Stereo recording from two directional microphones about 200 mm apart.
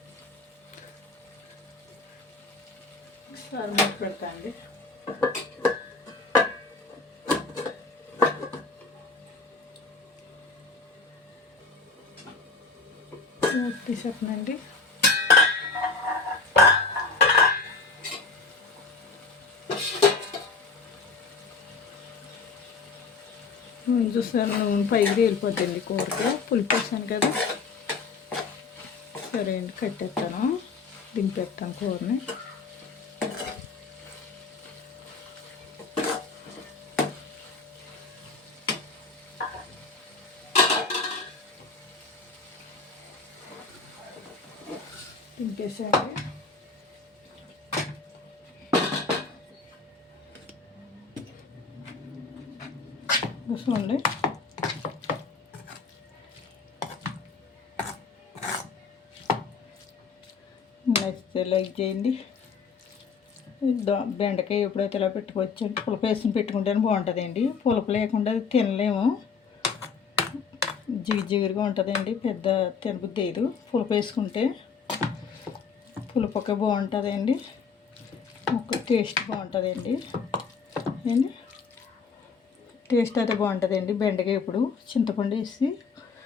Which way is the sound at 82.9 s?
15° left (ahead or behind).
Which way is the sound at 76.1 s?
25° left (ahead or behind).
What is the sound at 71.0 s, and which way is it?
Speech, 25° left (ahead or behind).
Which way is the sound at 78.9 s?
25° left (ahead or behind).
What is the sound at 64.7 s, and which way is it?
Speech, 30° left (ahead or behind).